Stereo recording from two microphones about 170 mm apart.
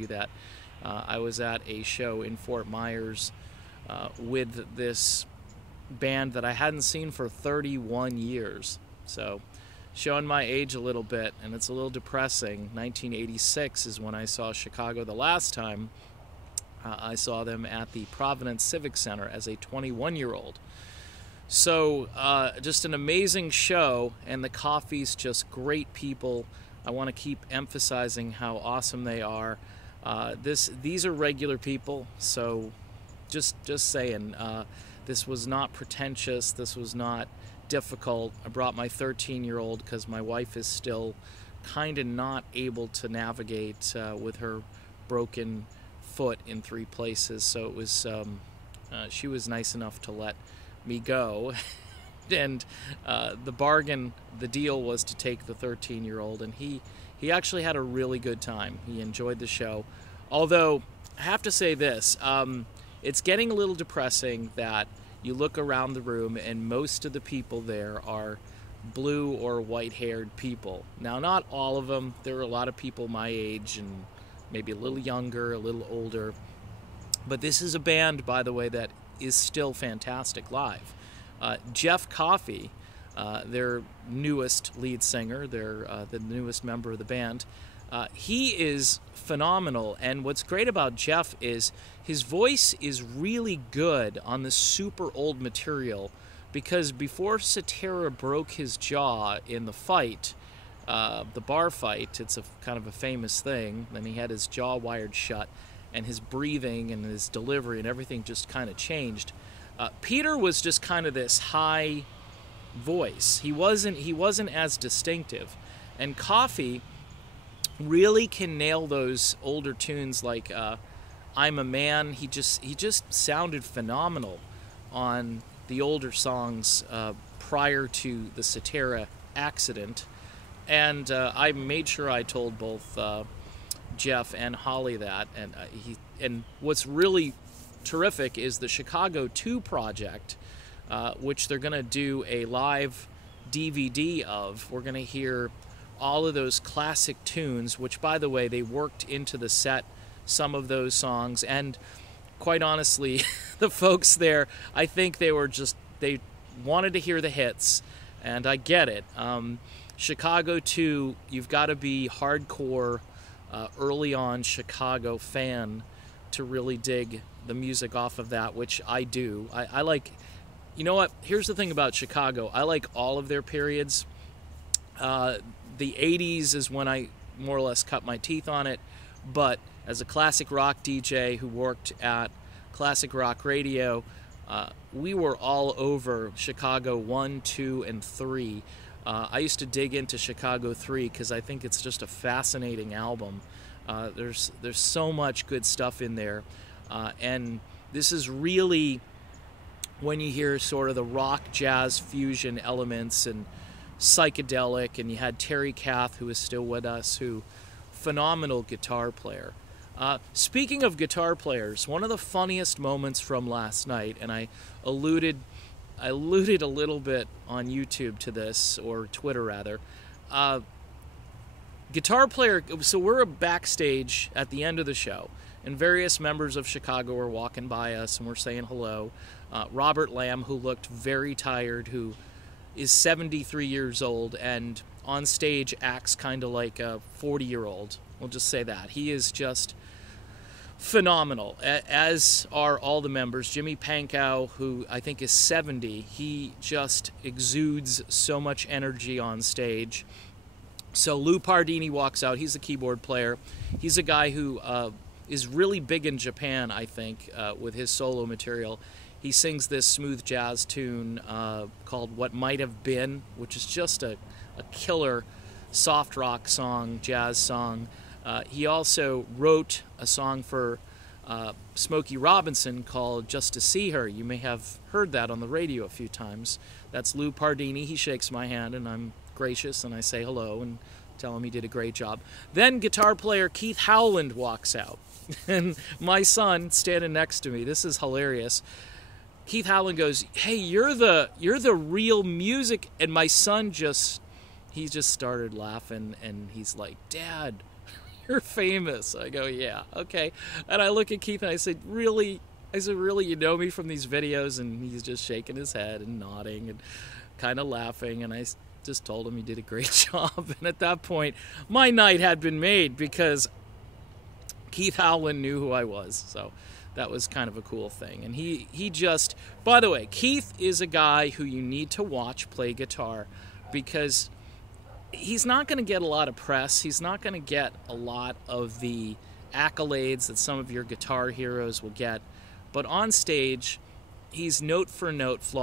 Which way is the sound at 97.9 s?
25° right (ahead or behind).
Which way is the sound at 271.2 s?
15° right (ahead or behind).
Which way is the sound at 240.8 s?
15° right (ahead or behind).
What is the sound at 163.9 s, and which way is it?
Speech, 15° right (ahead or behind).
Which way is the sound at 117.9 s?
15° right (ahead or behind).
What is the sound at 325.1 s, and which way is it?
Speech, 10° right (ahead or behind).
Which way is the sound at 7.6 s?
15° right (ahead or behind).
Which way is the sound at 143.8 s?
10° right (ahead or behind).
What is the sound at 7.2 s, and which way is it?
Speech, 25° right (ahead or behind).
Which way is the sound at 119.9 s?
10° right (ahead or behind).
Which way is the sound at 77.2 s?
15° right (ahead or behind).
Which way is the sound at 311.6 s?
15° right (ahead or behind).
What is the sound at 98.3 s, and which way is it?
Speech, 10° right (ahead or behind).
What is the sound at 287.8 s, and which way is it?
Speech, 25° right (ahead or behind).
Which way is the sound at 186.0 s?
25° right (ahead or behind).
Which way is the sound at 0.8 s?
15° right (ahead or behind).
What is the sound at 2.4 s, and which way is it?
Speech, 25° right (ahead or behind).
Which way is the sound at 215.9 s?
15° right (ahead or behind).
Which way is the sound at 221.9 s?
15° right (ahead or behind).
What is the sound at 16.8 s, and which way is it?
Speech, 15° right (ahead or behind).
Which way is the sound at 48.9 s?
15° right (ahead or behind).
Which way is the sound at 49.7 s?
20° right (ahead or behind).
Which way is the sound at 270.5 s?
25° right (ahead or behind).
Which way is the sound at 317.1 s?
20° right (ahead or behind).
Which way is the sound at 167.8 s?
15° right (ahead or behind).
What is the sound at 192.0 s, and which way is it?
Speech, 15° right (ahead or behind).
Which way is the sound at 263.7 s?
15° right (ahead or behind).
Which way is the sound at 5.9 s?
15° right (ahead or behind).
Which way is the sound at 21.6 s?
15° right (ahead or behind).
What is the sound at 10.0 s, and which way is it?
Speech, 15° right (ahead or behind).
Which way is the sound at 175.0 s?
15° right (ahead or behind).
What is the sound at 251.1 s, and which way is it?
Speech, 15° right (ahead or behind).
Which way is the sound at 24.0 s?
15° right (ahead or behind).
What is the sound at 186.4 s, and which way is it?
Speech, 15° right (ahead or behind).